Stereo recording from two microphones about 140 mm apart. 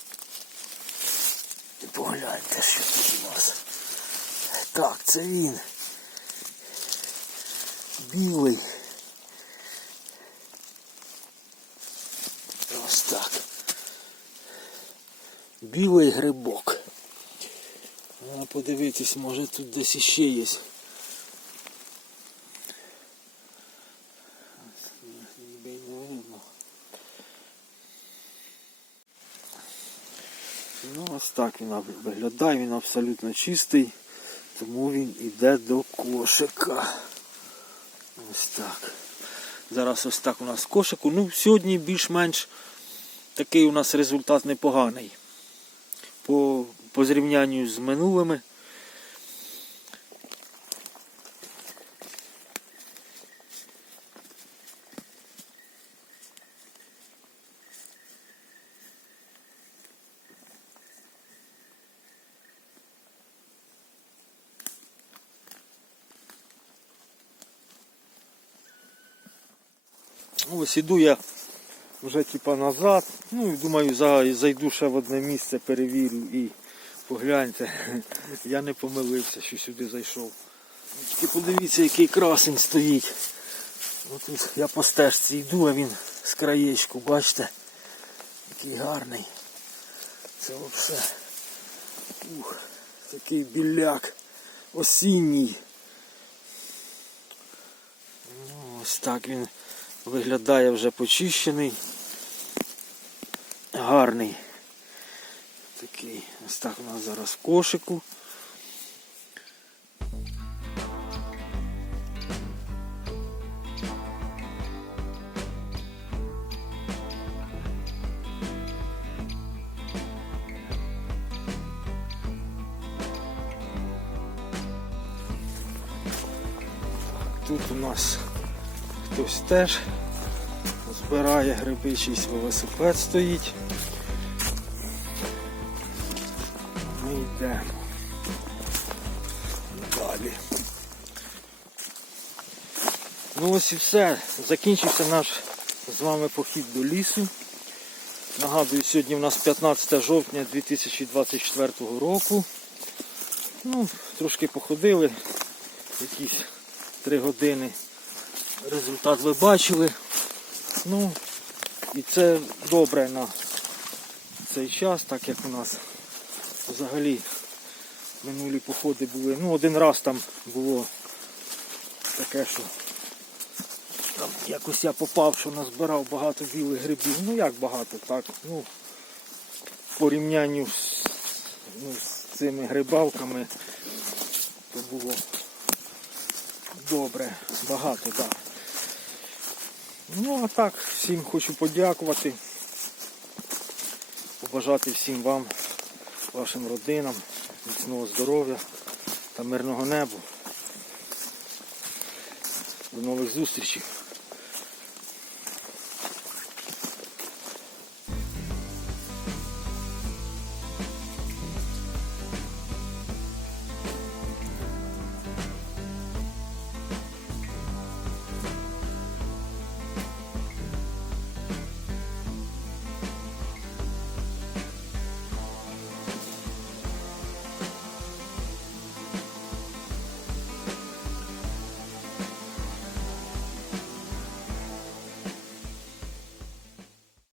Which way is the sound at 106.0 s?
5° left (ahead or behind).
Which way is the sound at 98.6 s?
Centre (ahead or behind).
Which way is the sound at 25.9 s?
30° left (ahead or behind).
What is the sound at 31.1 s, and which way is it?
Speech, 10° left (ahead or behind).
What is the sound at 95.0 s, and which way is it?
Speech, 15° left (ahead or behind).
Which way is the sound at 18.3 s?
55° left (ahead or behind).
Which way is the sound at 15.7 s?
25° left (ahead or behind).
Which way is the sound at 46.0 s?
Centre (ahead or behind).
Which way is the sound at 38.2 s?
10° left (ahead or behind).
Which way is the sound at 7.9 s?
25° left (ahead or behind).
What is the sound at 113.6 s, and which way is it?
Music, centre (ahead or behind).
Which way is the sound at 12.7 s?
25° left (ahead or behind).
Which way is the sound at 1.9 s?
20° left (ahead or behind).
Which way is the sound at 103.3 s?
5° left (ahead or behind).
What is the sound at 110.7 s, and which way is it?
Music, centre (ahead or behind).